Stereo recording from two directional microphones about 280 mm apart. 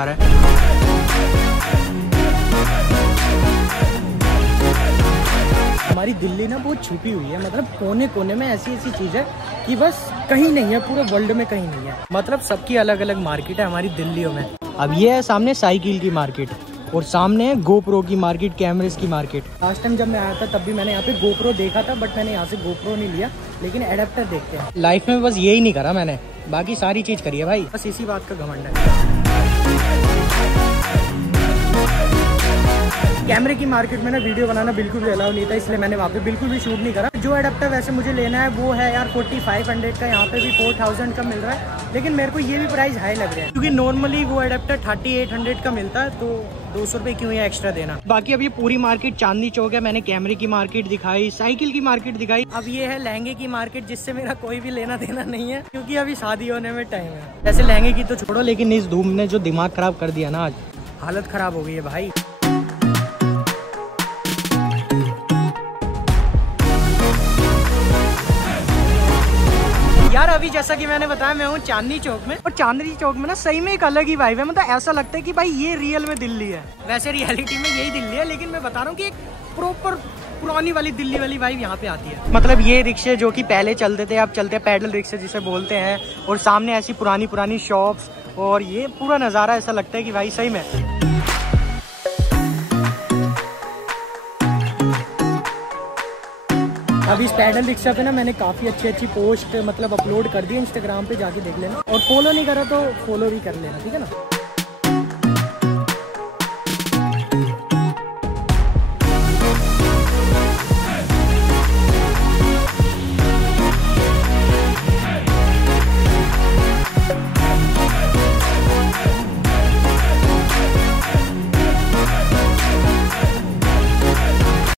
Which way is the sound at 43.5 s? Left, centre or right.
Centre.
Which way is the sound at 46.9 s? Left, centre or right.
Centre.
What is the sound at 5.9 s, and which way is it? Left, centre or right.
A woman's voice, centre.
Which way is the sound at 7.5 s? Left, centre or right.
Centre.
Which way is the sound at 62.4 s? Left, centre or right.
Centre.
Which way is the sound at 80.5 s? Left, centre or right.
Centre.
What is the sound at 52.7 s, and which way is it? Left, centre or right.
Speech, centre.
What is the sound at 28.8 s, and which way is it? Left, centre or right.
Music, centre.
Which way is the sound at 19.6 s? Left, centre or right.
Centre.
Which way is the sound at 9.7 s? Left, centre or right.
Centre.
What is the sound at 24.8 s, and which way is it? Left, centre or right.
Speech, centre.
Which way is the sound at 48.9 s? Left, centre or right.
Centre.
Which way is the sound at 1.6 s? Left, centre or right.
Centre.